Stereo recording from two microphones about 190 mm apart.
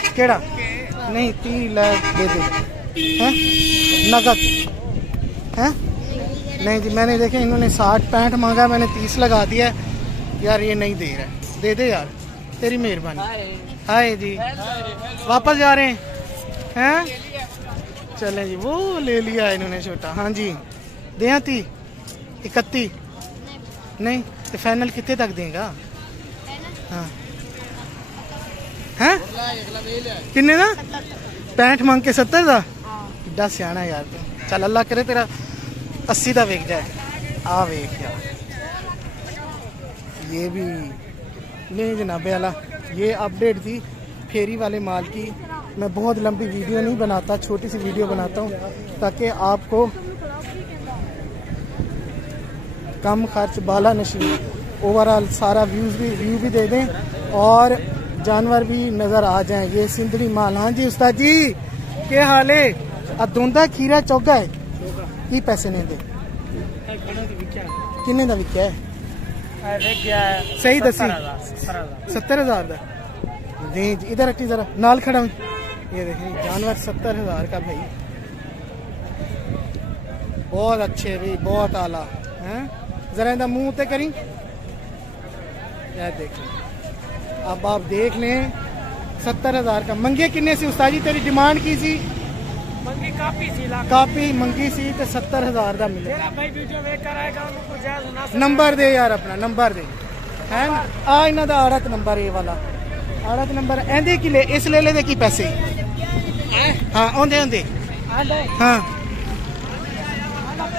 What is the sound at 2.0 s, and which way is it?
Vehicle, 60° right (ahead or behind).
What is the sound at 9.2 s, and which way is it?
Speech, 5° left (ahead or behind).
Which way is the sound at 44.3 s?
Centre (ahead or behind).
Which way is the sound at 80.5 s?
Centre (ahead or behind).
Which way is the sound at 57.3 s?
10° left (ahead or behind).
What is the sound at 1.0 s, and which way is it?
Speech, 35° right (ahead or behind).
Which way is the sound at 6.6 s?
10° right (ahead or behind).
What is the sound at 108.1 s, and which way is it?
Speech, 45° right (ahead or behind).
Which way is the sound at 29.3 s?
25° right (ahead or behind).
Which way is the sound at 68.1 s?
20° left (ahead or behind).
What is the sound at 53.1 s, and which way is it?
Speech, 10° left (ahead or behind).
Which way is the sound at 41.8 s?
Centre (ahead or behind).